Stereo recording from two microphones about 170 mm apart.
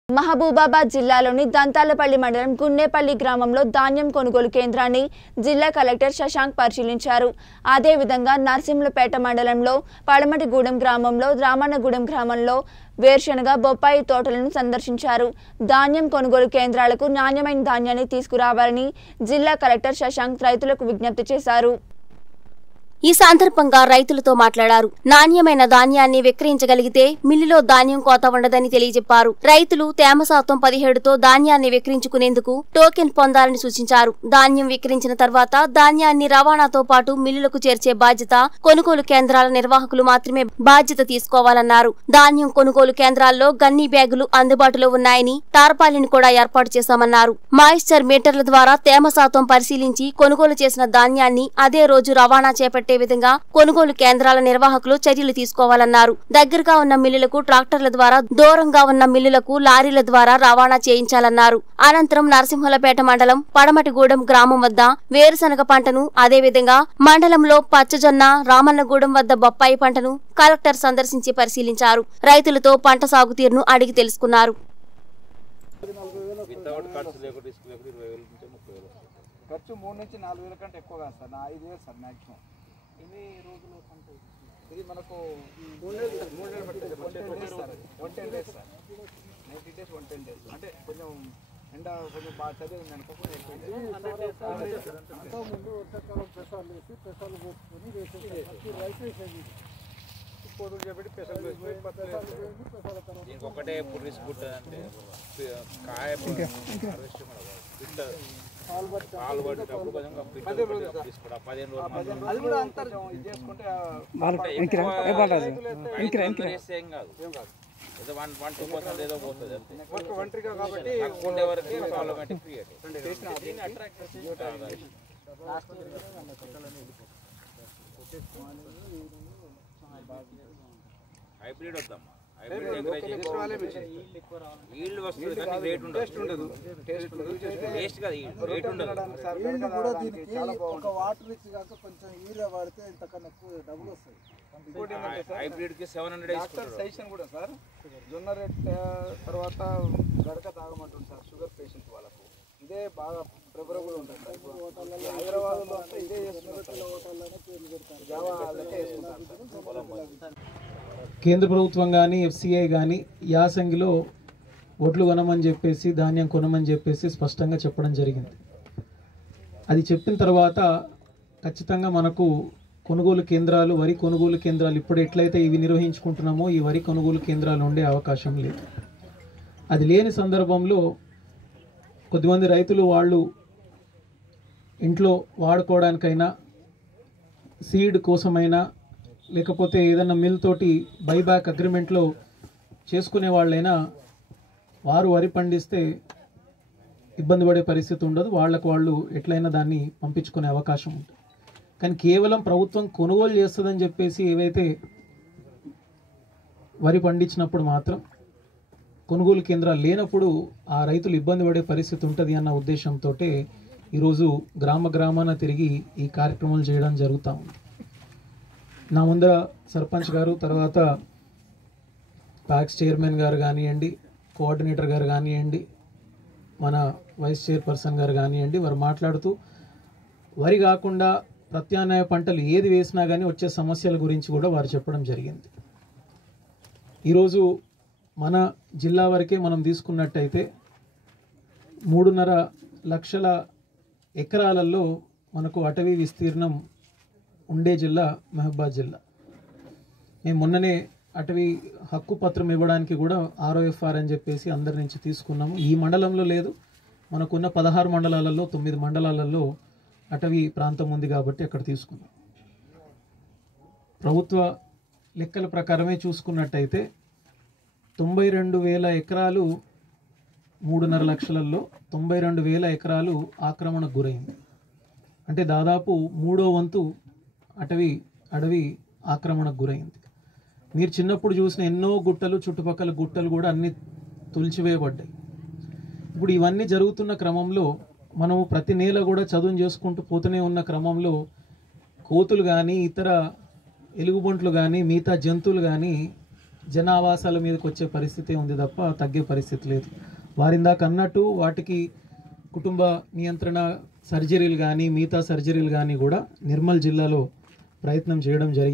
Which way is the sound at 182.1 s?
65° left (ahead or behind).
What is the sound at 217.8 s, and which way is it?
Vehicle, 65° right (ahead or behind).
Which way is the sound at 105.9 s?
Centre (ahead or behind).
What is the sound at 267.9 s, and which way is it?
Speech, 55° left (ahead or behind).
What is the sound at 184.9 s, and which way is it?
Speech, 65° left (ahead or behind).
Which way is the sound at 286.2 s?
60° left (ahead or behind).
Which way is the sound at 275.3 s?
60° left (ahead or behind).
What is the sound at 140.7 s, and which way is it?
Speech, 15° right (ahead or behind).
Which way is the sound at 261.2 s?
55° left (ahead or behind).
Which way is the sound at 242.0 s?
60° left (ahead or behind).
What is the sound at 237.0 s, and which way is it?
Speech, 60° left (ahead or behind).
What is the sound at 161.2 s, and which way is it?
Speech, 75° left (ahead or behind).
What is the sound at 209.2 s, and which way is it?
Speech, 65° left (ahead or behind).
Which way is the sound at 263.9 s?
60° left (ahead or behind).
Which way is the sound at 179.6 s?
70° left (ahead or behind).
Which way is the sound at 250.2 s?
60° left (ahead or behind).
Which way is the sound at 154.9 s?
5° left (ahead or behind).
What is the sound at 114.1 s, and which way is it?
A man's voice, 50° left (ahead or behind).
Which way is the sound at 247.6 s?
60° left (ahead or behind).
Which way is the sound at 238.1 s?
60° left (ahead or behind).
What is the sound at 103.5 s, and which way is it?
Speech, centre (ahead or behind).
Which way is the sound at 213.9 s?
65° left (ahead or behind).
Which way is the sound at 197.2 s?
65° left (ahead or behind).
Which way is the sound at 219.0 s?
65° left (ahead or behind).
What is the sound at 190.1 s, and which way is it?
Speech, 60° left (ahead or behind).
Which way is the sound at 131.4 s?
Centre (ahead or behind).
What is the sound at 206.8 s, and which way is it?
Speech, 55° left (ahead or behind).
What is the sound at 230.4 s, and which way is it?
Speech, 60° left (ahead or behind).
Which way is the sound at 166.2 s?
65° left (ahead or behind).